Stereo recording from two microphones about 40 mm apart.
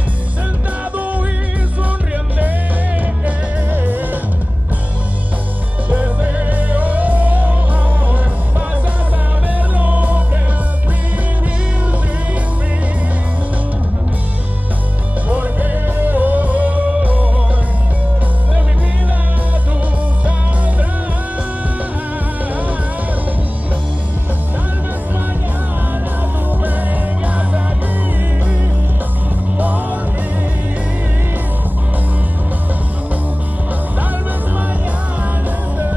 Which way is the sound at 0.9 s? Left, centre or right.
Right.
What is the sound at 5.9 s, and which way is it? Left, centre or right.
Music, right.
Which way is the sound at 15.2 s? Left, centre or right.
Right.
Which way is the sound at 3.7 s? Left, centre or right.
Right.